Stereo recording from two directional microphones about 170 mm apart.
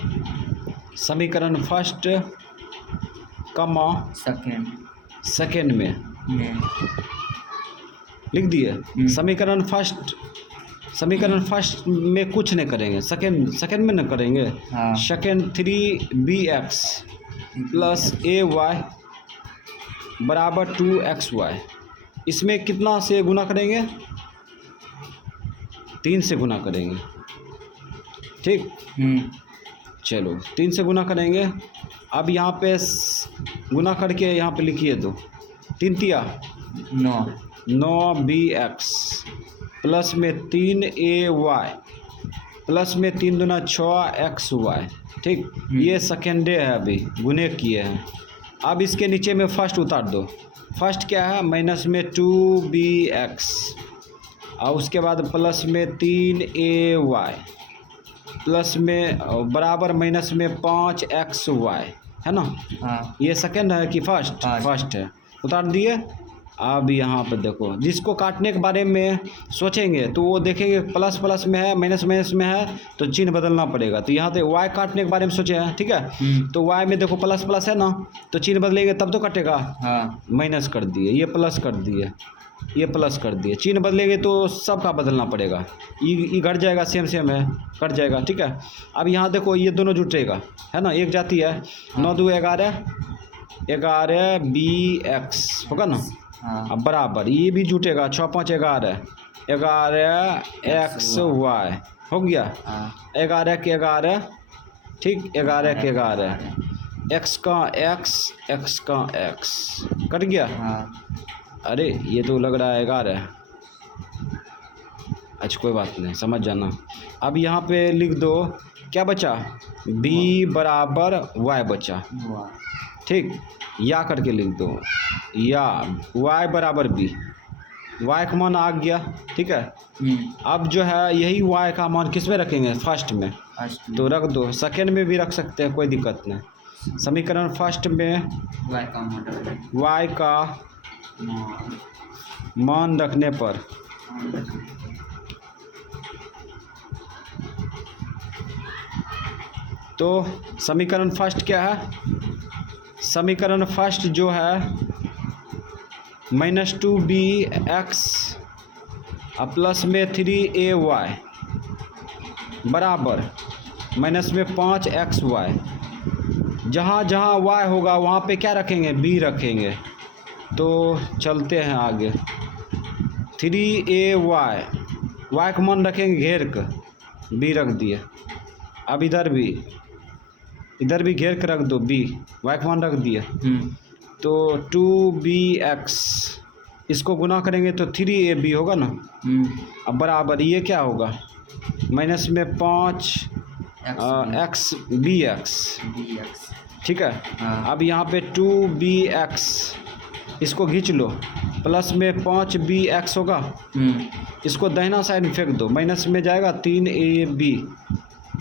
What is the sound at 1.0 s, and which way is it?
Speech, 45° left (ahead or behind).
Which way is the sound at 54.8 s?
50° left (ahead or behind).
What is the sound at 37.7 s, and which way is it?
A man's voice, 50° left (ahead or behind).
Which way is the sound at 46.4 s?
45° left (ahead or behind).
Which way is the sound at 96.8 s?
50° left (ahead or behind).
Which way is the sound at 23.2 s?
45° left (ahead or behind).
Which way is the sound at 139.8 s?
50° left (ahead or behind).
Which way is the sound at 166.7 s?
50° left (ahead or behind).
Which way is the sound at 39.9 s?
45° left (ahead or behind).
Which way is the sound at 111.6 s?
50° left (ahead or behind).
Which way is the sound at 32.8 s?
20° left (ahead or behind).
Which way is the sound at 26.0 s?
45° left (ahead or behind).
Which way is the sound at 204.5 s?
50° left (ahead or behind).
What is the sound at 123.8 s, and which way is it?
Speech, 45° left (ahead or behind).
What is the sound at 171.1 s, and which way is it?
A man's voice, 50° left (ahead or behind).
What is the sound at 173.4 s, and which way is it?
A man's voice, 50° left (ahead or behind).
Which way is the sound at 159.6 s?
50° left (ahead or behind).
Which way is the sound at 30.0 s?
45° left (ahead or behind).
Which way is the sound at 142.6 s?
50° left (ahead or behind).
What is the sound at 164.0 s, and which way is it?
A man's voice, 50° left (ahead or behind).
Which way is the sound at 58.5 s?
45° left (ahead or behind).